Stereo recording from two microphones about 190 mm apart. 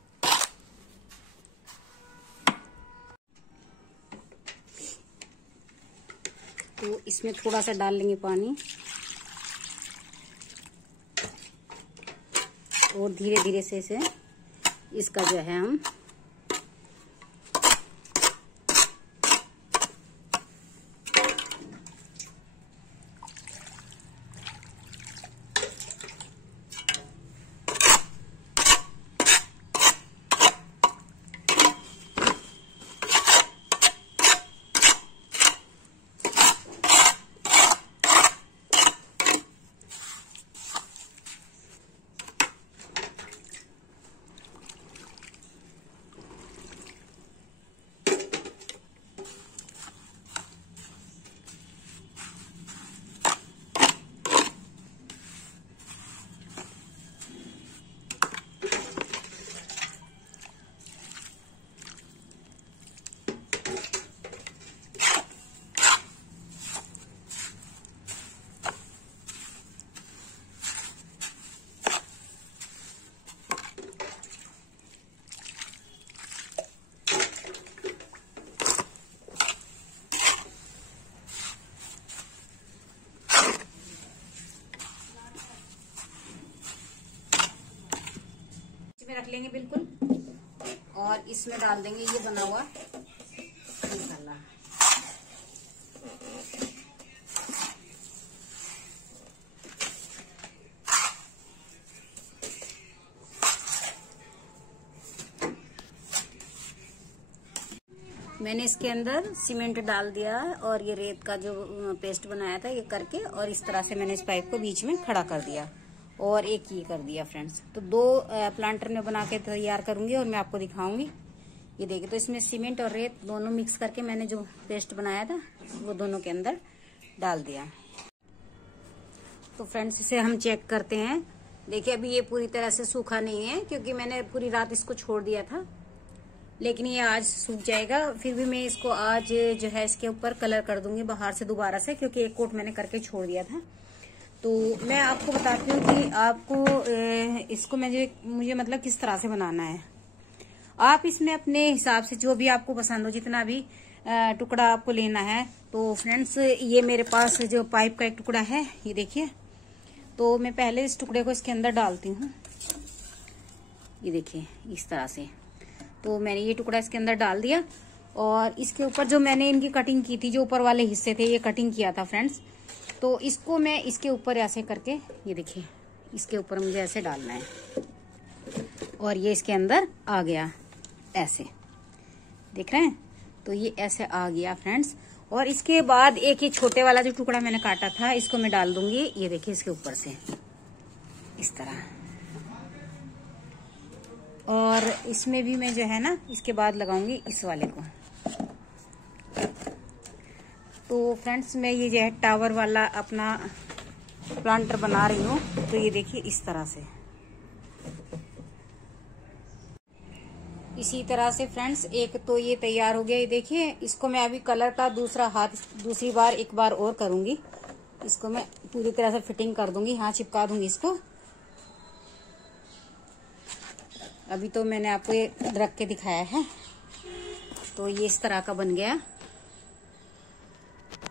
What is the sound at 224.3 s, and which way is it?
A woman's voice, centre (ahead or behind).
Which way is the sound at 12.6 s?
45° right (ahead or behind).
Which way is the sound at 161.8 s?
Centre (ahead or behind).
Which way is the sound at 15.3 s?
10° right (ahead or behind).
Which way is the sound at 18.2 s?
15° left (ahead or behind).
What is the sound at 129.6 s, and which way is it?
A woman's voice, 10° right (ahead or behind).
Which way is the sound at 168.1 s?
20° right (ahead or behind).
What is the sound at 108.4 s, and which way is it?
A woman's voice, 5° right (ahead or behind).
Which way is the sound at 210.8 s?
Centre (ahead or behind).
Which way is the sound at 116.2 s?
5° right (ahead or behind).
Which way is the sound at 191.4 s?
10° right (ahead or behind).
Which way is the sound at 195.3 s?
15° right (ahead or behind).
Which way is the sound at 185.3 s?
10° right (ahead or behind).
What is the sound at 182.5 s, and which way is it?
Speech, 5° left (ahead or behind).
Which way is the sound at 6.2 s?
70° right (ahead or behind).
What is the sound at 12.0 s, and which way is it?
Tick-tock, 70° right (ahead or behind).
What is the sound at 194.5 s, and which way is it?
Speech, 35° right (ahead or behind).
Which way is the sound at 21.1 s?
50° right (ahead or behind).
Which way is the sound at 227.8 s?
10° right (ahead or behind).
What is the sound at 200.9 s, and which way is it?
Speech, 5° left (ahead or behind).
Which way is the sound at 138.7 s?
Centre (ahead or behind).